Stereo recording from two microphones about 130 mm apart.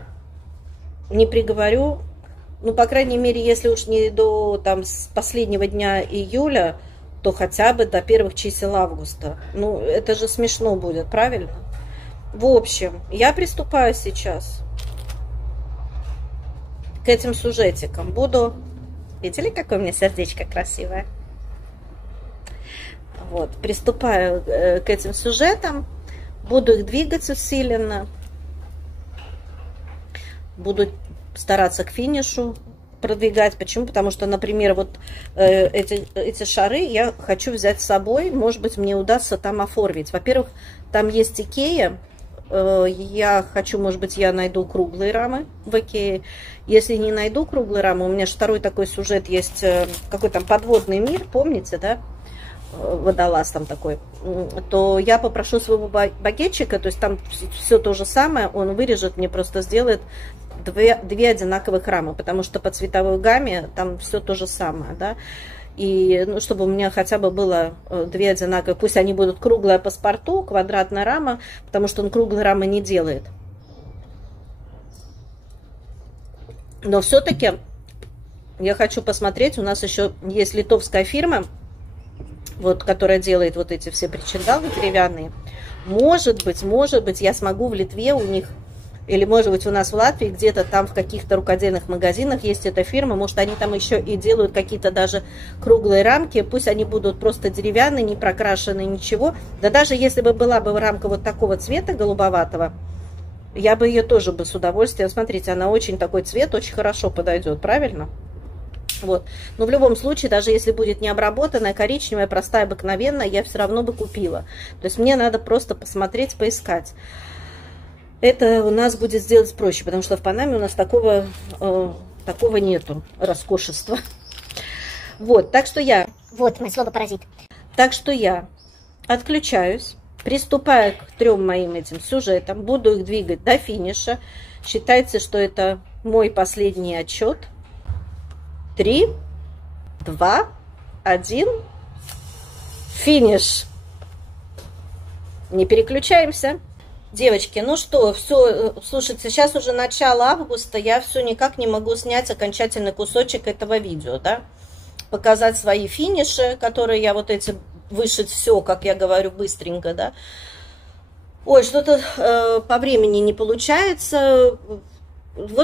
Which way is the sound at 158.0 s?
15° right (ahead or behind).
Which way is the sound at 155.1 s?
5° left (ahead or behind).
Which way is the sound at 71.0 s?
10° left (ahead or behind).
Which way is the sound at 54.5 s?
15° left (ahead or behind).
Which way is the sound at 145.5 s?
5° left (ahead or behind).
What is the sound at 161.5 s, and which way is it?
Speech, 5° left (ahead or behind).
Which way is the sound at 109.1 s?
10° left (ahead or behind).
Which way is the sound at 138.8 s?
10° left (ahead or behind).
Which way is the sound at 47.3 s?
10° left (ahead or behind).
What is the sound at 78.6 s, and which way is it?
Speech, 10° left (ahead or behind).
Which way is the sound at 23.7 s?
10° left (ahead or behind).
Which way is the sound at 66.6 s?
15° left (ahead or behind).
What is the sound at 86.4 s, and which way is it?
Speech, 10° left (ahead or behind).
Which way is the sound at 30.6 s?
10° left (ahead or behind).